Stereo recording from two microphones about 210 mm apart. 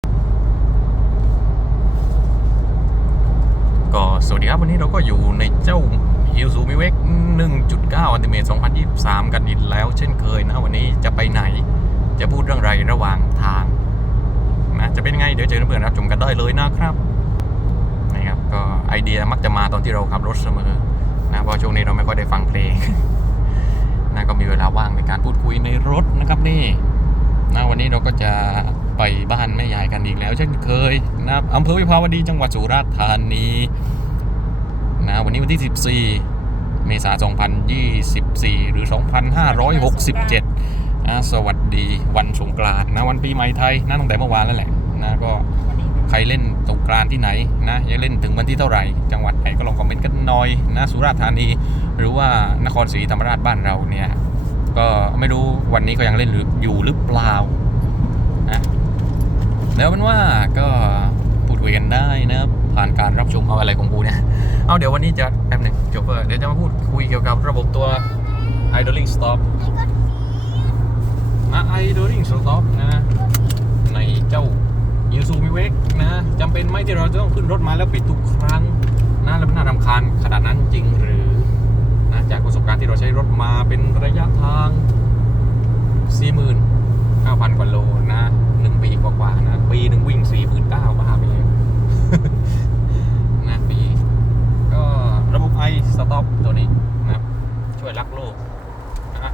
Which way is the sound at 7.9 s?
10° right (ahead or behind).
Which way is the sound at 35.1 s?
50° right (ahead or behind).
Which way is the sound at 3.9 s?
10° right (ahead or behind).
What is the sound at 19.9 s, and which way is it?
Speech, 10° right (ahead or behind).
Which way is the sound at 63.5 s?
25° right (ahead or behind).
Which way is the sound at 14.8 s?
10° right (ahead or behind).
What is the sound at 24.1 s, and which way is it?
Speech, 10° right (ahead or behind).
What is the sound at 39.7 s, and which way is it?
Speech, 50° right (ahead or behind).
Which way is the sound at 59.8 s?
55° right (ahead or behind).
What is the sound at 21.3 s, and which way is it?
Speech, 10° right (ahead or behind).